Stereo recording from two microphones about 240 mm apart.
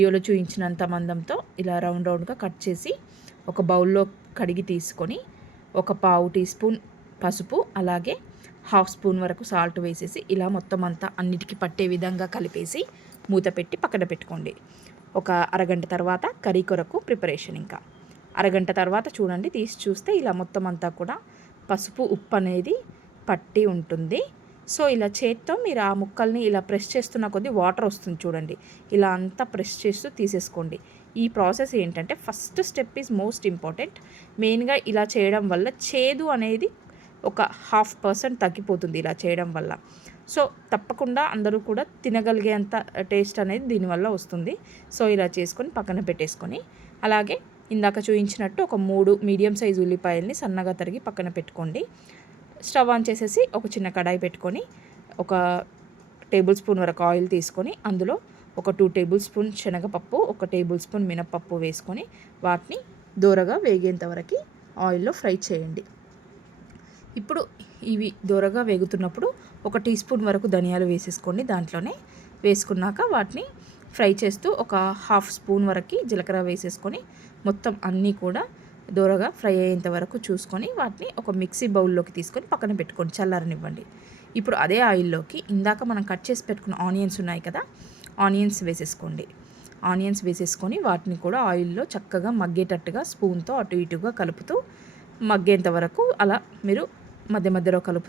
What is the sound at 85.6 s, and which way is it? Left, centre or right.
Speech, centre.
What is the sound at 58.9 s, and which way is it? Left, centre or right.
A woman's voice, centre.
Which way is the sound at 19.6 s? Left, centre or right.
Centre.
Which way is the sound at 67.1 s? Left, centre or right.
Centre.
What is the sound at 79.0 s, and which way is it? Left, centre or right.
Speech, centre.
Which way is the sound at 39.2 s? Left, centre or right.
Centre.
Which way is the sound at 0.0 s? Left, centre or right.
Centre.